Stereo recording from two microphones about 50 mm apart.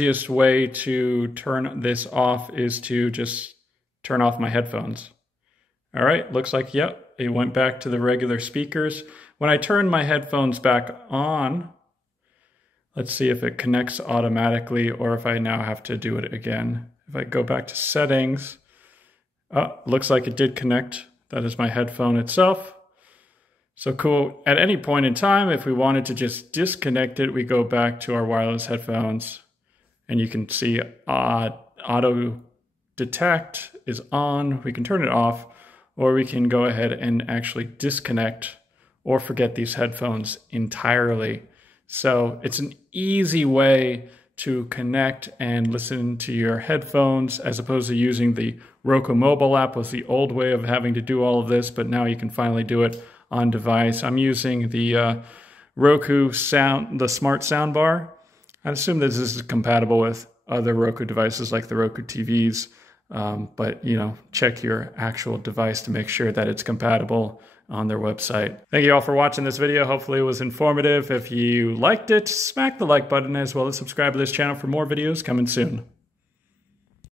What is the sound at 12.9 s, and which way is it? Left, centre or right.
Speech, right.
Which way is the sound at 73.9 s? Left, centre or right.
Right.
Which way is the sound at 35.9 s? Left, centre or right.
Right.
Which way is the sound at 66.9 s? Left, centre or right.
Right.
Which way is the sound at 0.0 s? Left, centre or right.
Right.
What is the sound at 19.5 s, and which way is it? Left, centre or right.
Speech, right.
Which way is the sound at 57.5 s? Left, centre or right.
Right.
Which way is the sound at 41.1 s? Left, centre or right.
Right.